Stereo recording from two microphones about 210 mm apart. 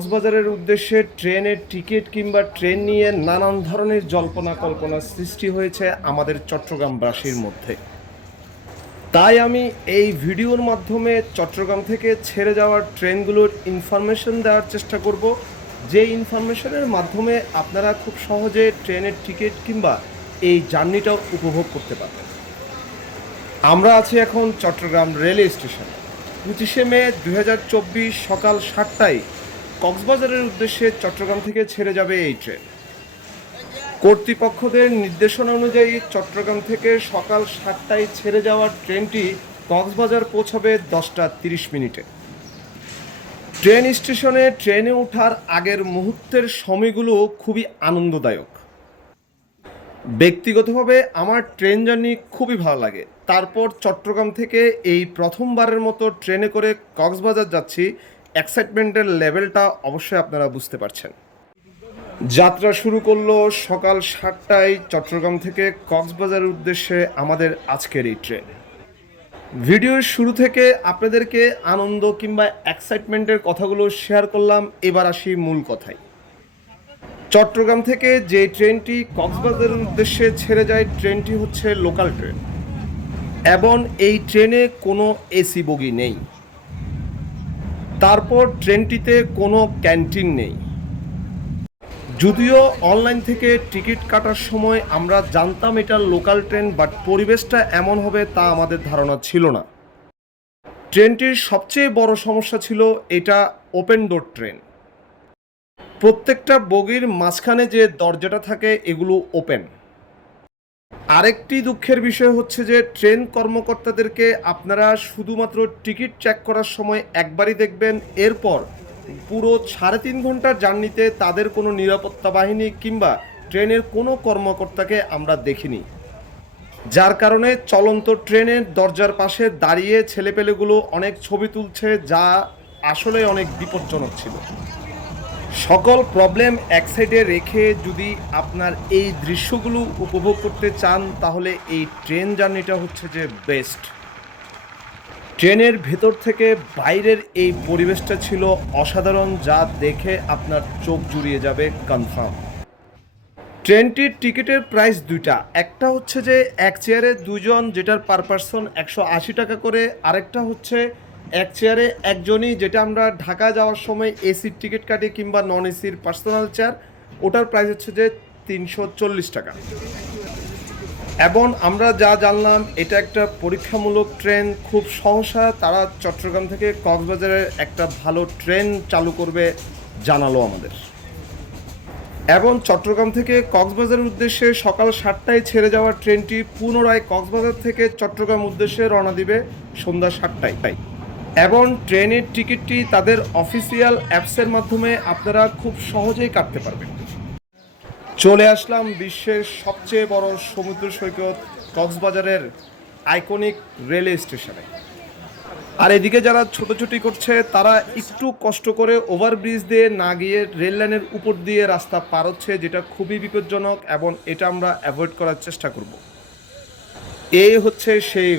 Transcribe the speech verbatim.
কক্সবাজারের উদ্দেশ্যে ট্রেনের টিকিট কিংবা ট্রেন নিয়ে নানান ধরনের জল্পনা কল্পনা সৃষ্টি হয়েছে আমাদের চট্টগ্রামবাসীর মধ্যে। তাই আমি এই ভিডিওর মাধ্যমে চট্টগ্রাম থেকে ছেড়ে যাওয়ার ট্রেনগুলোর ইনফরমেশন দেওয়ার চেষ্টা করব, যে ইনফরমেশনের মাধ্যমে আপনারা খুব সহজে ট্রেনের টিকিট কিংবা এই জার্নিটাও উপভোগ করতে পারবেন। আমরা আছি এখন চট্টগ্রাম রেলওয়ে স্টেশনে। পঁচিশে মে দুই হাজার চব্বিশ সকাল সাতটায় কক্সবাজারের উদ্দেশ্যে চট্টগ্রাম থেকে ছেড়ে যাবে এই ট্রেন। কর্তৃপক্ষদের নির্দেশনা অনুযায়ী চট্টগ্রাম থেকে সকাল সাতটায় ছেড়ে যাওয়ার ট্রেনটি কক্সবাজার পৌঁছাবে দশটা তিরিশ মিনিটে। ট্রেন স্টেশনে ট্রেনে ওঠার আগের মুহূর্তের সময়গুলো খুবই আনন্দদায়ক। ব্যক্তিগতভাবে আমার ট্রেন জার্নি খুবই ভালো লাগে। তারপর চট্টগ্রাম থেকে এই প্রথমবারের মতো ট্রেনে করে কক্সবাজার যাচ্ছি, এক্সাইটমেন্টের লেভেলটা অবশ্যই আপনারা বুঝতে পারছেন। যাত্রা শুরু করলো সকাল সাতটায় চট্টগ্রাম থেকে কক্সবাজারের উদ্দেশ্যে আমাদের আজকের এই ট্রেন। ভিডিওর শুরু থেকে আপনাদেরকে আনন্দ কিংবা এক্সাইটমেন্টের কথাগুলো শেয়ার করলাম, এবার আসি মূল কথায়। চট্টগ্রাম থেকে যে ট্রেনটি কক্সবাজারের উদ্দেশ্যে ছেড়ে যায় ট্রেনটি হচ্ছে লোকাল ট্রেন, এবং এই ট্রেনে কোনো এসি বগি নেই। তারপর ট্রেনটিতে কোনো ক্যান্টিন নেই। যদিও অনলাইন থেকে টিকিট কাটার সময় আমরা জানতাম এটা লোকাল ট্রেন, বাট পরিবেশটা এমন হবে তা আমাদের ধারণা ছিল না। ট্রেনটির সবচেয়ে বড় সমস্যা ছিল এটা ওপেন ডোর ট্রেন। প্রত্যেকটা বগির মাঝখানে যে দরজাটা থাকে এগুলো ওপেন। আরেকটি দুঃখের বিষয় হচ্ছে যে ট্রেন কর্মকর্তাদেরকে আপনারা শুধুমাত্র টিকিট চেক করার সময় একবারই দেখবেন, এরপর পুরো সাড়ে তিন ঘন্টার জার্নিতে তাদের কোনো নিরাপত্তা বাহিনী কিংবা ট্রেনের কোনো কর্মকর্তাকে আমরা দেখিনি, যার কারণে চলন্ত ট্রেনের দরজার পাশে দাঁড়িয়ে ছেলেপেলেগুলো অনেক ছবি তুলছে, যা আসলে অনেক বিপজ্জনক ছিল। সকল প্রবলেম এক সাইডে রেখে যদি আপনার এই দৃশ্যগুলো উপভোগ করতে চান তাহলে এই ট্রেন জার্নিটা হচ্ছে যে বেস্ট। ট্রেনের ভেতর থেকে বাইরের এই পরিবেশটা ছিল অসাধারণ, যা দেখে আপনার চোখ জুড়িয়ে যাবে কনফার্ম। ট্রেনটির টিকিটের প্রাইস দুইটা, একটা হচ্ছে যে এক চেয়ারে দুজন, যেটার পার পারসন একশো আশি টাকা করে, আরেকটা হচ্ছে এক চেয়ারে একজনই, যেটা আমরা ঢাকা যাওয়ার সময় এসির টিকিট কাটি কিংবা নন এসির পার্সোনাল চেয়ার, ওটার প্রাইস হচ্ছে যে তিনশো চল্লিশ টাকা। এবং আমরা যা জানলাম এটা একটা পরীক্ষামূলক ট্রেন, খুব সহসা তারা চট্টগ্রাম থেকে কক্সবাজারের একটা ভালো ট্রেন চালু করবে জানালো আমাদের। এবং চট্টগ্রাম থেকে কক্সবাজারের উদ্দেশ্যে সকাল সাতটায় ছেড়ে যাওয়ার ট্রেনটি পুনরায় কক্সবাজার থেকে চট্টগ্রাম উদ্দেশ্যে রওনা দিবে সন্ধ্যা সাতটায়। এবং ট্রেনের টিকিটটি তাদের অফিসিয়াল অ্যাপসের মাধ্যমে আপনারা খুব সহজেই কাটতে পারবেন। চলে আসলাম বিশ্বের সবচেয়ে বড় সমুদ্র সৈকত কক্সবাজারের আইকনিক রেলওয়ে স্টেশনে। আর এদিকে যারা ছোটোছুটি করছে তারা একটু কষ্ট করে ওভারব্রিজ দিয়ে না গিয়ে রেল লাইনের উপর দিয়ে রাস্তা পার হচ্ছে, যেটা খুবই বিপজ্জনক এবং এটা আমরা অ্যাভয়েড করার চেষ্টা করব। এই হচ্ছে সেই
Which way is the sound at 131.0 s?
40° left (ahead or behind).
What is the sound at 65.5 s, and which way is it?
Speech, 40° left (ahead or behind).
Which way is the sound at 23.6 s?
35° left (ahead or behind).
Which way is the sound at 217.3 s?
35° left (ahead or behind).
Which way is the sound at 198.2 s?
35° left (ahead or behind).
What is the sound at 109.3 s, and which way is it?
Speech, 40° left (ahead or behind).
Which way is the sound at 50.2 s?
35° left (ahead or behind).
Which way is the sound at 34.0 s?
35° left (ahead or behind).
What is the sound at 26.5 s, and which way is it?
Speech, 35° left (ahead or behind).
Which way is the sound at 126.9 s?
40° left (ahead or behind).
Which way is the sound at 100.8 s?
40° left (ahead or behind).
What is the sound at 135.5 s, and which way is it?
Speech, 40° left (ahead or behind).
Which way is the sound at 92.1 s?
40° left (ahead or behind).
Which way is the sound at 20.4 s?
35° left (ahead or behind).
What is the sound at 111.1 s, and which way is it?
Speech, 40° left (ahead or behind).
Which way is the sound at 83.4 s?
40° left (ahead or behind).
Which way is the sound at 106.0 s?
40° left (ahead or behind).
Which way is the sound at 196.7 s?
45° left (ahead or behind).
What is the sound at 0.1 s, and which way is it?
Speech, 35° left (ahead or behind).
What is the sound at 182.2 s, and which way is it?
Speech, 40° left (ahead or behind).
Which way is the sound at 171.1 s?
40° left (ahead or behind).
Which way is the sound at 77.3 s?
40° left (ahead or behind).